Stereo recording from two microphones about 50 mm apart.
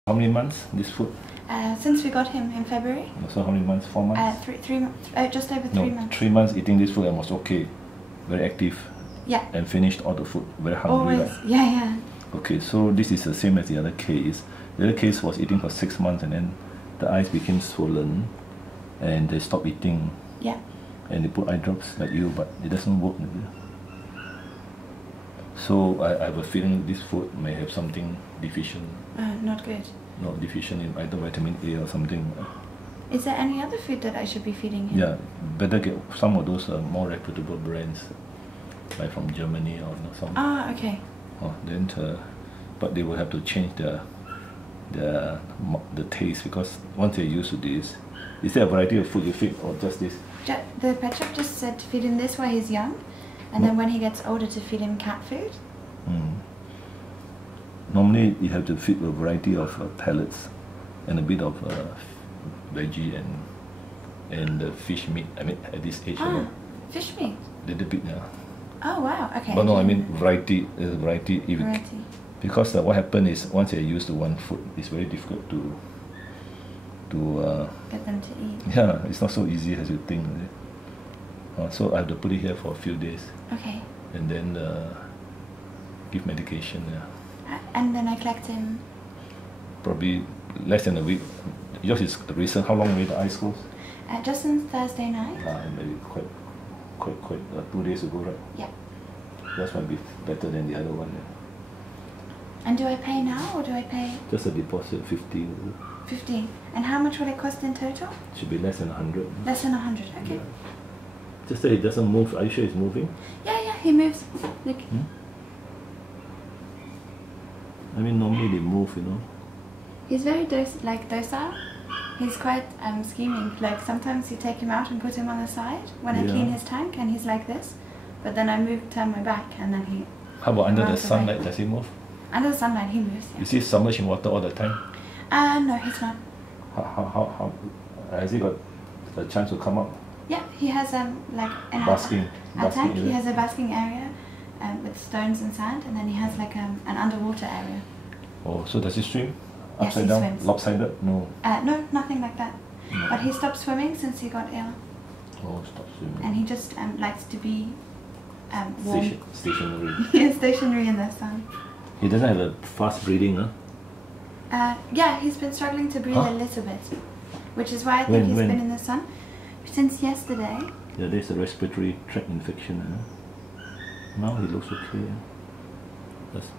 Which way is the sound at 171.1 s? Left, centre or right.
Left.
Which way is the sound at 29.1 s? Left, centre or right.
Right.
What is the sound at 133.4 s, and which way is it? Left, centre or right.
Speech, left.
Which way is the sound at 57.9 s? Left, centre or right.
Left.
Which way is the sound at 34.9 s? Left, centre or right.
Left.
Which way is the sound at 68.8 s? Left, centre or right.
Right.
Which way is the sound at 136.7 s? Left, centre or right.
Centre.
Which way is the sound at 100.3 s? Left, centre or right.
Centre.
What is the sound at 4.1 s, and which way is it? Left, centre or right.
A woman's voice, right.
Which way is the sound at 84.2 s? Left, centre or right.
Left.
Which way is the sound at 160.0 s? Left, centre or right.
Right.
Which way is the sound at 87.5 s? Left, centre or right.
Right.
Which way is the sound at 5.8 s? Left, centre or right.
Left.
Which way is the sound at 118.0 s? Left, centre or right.
Left.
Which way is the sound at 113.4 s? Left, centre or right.
Right.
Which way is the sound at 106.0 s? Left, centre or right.
Right.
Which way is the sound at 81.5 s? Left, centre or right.
Centre.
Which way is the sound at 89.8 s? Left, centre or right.
Left.